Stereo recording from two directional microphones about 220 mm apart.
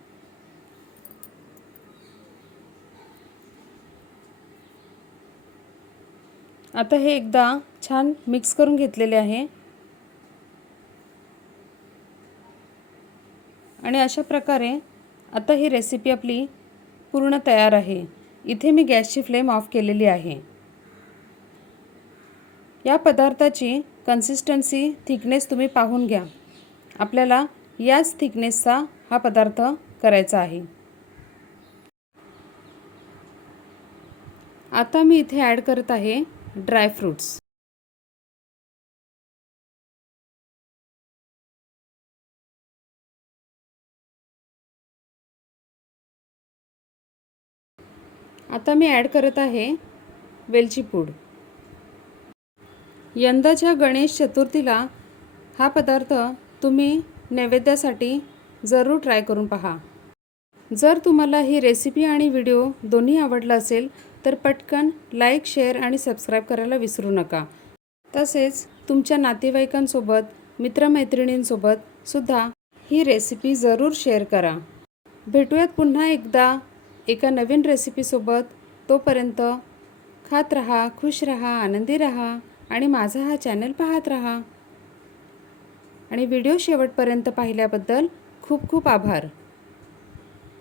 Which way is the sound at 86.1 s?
40° left (ahead or behind).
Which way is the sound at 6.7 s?
30° left (ahead or behind).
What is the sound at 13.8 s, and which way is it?
A woman's voice, 30° left (ahead or behind).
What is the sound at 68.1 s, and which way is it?
A woman's voice, 35° left (ahead or behind).